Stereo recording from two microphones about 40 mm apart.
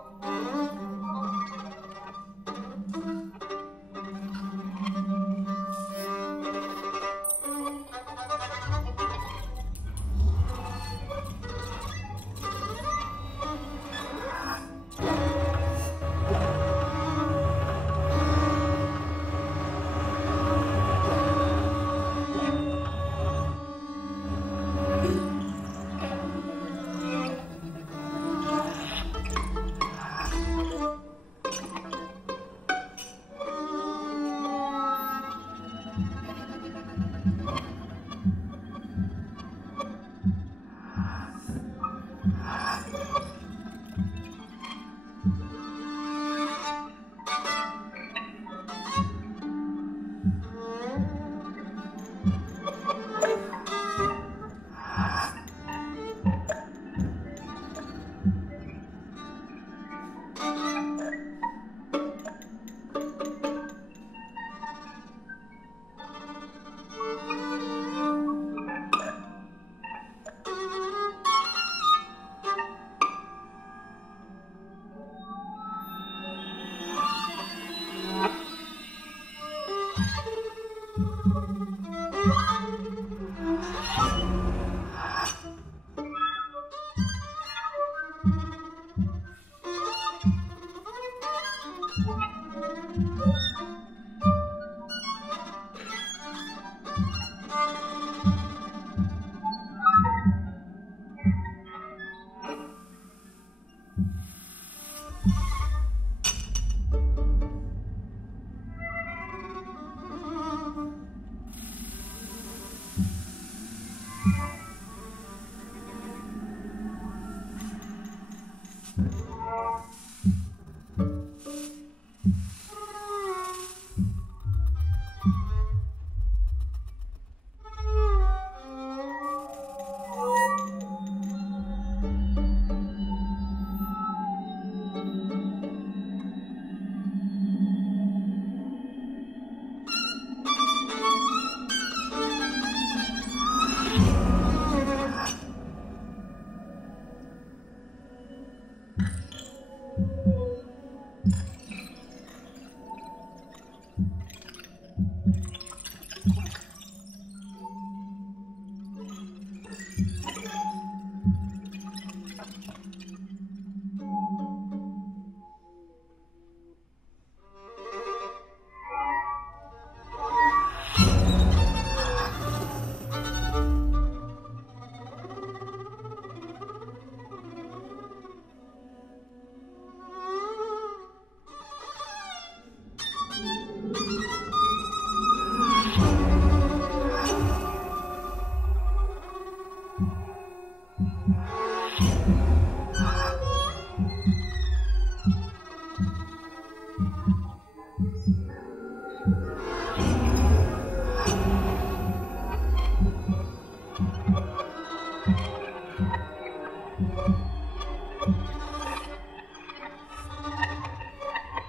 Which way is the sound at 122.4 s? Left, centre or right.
Centre.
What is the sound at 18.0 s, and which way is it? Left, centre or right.
Music, right.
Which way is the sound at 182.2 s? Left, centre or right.
Right.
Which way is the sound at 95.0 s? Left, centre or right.
Right.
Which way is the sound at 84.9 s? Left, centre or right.
Left.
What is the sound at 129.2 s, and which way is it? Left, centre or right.
Music, left.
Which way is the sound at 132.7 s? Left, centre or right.
Right.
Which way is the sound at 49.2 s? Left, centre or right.
Left.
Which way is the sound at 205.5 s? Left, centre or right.
Centre.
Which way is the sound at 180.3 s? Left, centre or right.
Right.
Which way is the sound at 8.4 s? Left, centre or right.
Right.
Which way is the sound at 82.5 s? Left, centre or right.
Right.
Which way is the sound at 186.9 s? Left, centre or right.
Left.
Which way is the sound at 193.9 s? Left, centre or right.
Left.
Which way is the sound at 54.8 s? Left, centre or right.
Left.